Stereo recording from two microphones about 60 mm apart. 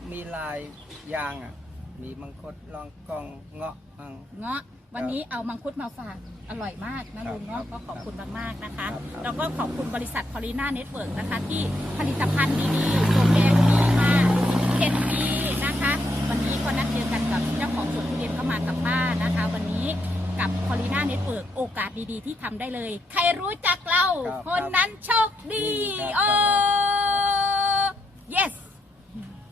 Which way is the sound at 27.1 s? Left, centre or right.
Right.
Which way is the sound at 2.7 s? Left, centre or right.
Right.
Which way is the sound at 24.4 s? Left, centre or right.
Right.